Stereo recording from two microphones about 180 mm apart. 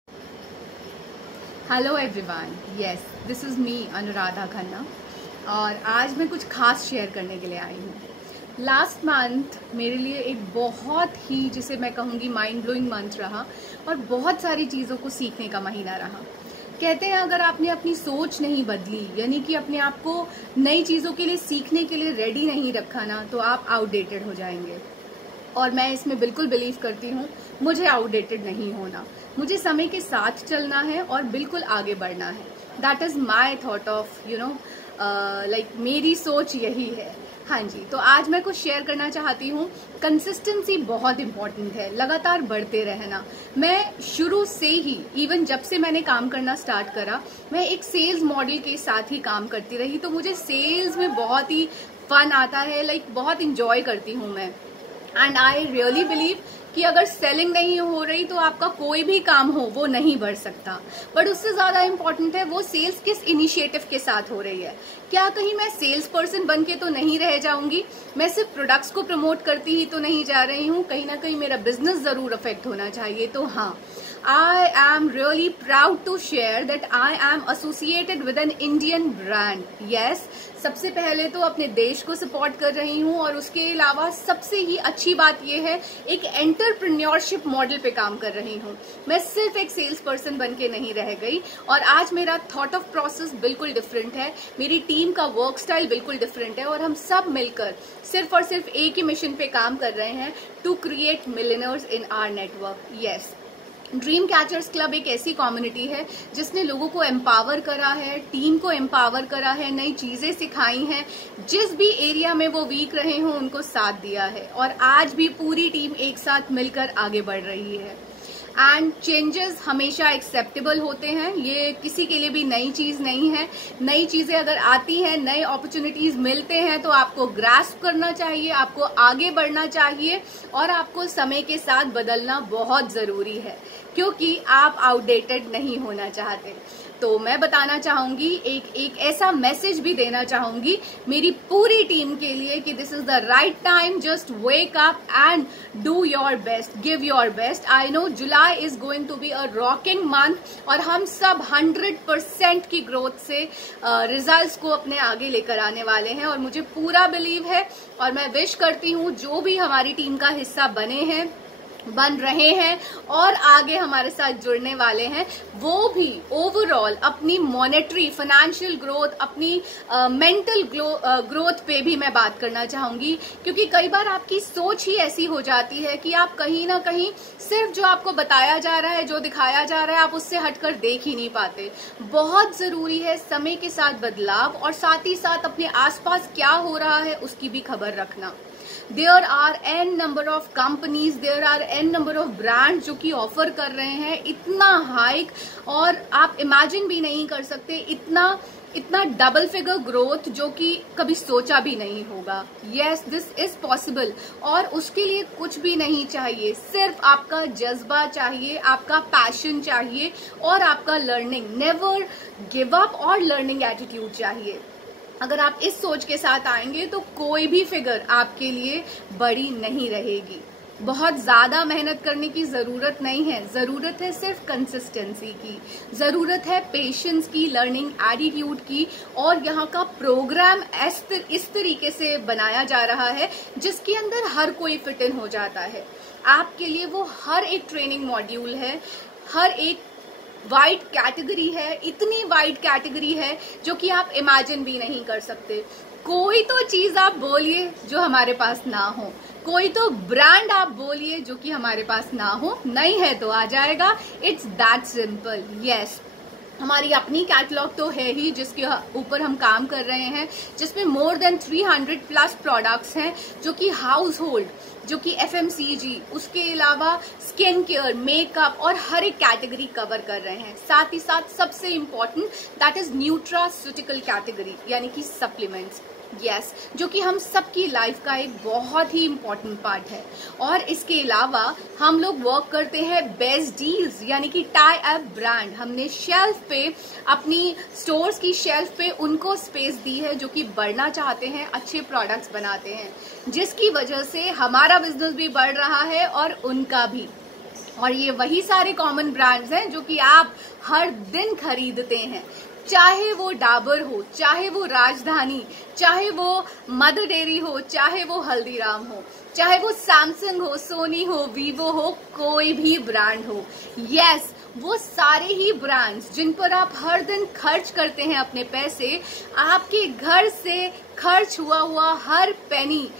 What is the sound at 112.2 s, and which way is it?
A woman's voice, 15° right (ahead or behind).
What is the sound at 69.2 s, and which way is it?
A woman's voice, 15° right (ahead or behind).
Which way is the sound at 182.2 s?
15° right (ahead or behind).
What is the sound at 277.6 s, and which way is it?
A woman's voice, 10° right (ahead or behind).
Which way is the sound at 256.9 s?
15° right (ahead or behind).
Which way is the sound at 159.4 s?
15° right (ahead or behind).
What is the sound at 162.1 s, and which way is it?
A woman's voice, 15° right (ahead or behind).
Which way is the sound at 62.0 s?
15° right (ahead or behind).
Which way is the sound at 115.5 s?
15° right (ahead or behind).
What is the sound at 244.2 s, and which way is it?
A woman's voice, 15° right (ahead or behind).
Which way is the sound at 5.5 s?
20° right (ahead or behind).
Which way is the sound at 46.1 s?
15° right (ahead or behind).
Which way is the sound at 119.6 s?
15° right (ahead or behind).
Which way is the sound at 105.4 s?
15° right (ahead or behind).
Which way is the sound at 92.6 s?
10° right (ahead or behind).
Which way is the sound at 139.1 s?
15° right (ahead or behind).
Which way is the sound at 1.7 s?
15° right (ahead or behind).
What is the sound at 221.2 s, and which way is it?
A woman's voice, 10° right (ahead or behind).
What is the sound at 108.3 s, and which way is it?
A woman's voice, 15° right (ahead or behind).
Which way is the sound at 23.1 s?
15° right (ahead or behind).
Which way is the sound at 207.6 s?
15° right (ahead or behind).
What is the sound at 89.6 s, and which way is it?
A woman's voice, 15° right (ahead or behind).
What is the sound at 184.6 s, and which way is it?
A woman's voice, 10° right (ahead or behind).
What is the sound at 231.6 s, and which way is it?
A woman's voice, 15° right (ahead or behind).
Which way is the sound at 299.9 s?
10° right (ahead or behind).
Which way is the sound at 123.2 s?
15° right (ahead or behind).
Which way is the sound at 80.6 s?
15° right (ahead or behind).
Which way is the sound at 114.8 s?
10° right (ahead or behind).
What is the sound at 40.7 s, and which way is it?
A woman's voice, 15° right (ahead or behind).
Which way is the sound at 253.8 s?
15° right (ahead or behind).